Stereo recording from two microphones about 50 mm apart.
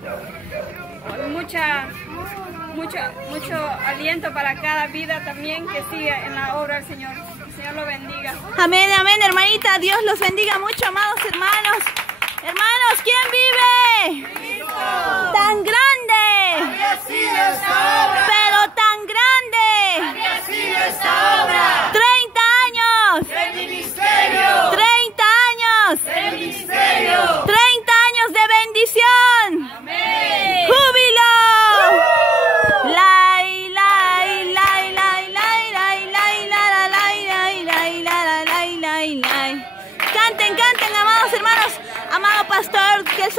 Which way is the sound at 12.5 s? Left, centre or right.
Centre.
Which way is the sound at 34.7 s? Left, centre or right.
Centre.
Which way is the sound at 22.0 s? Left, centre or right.
Centre.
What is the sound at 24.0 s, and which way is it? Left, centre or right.
Battle cry, centre.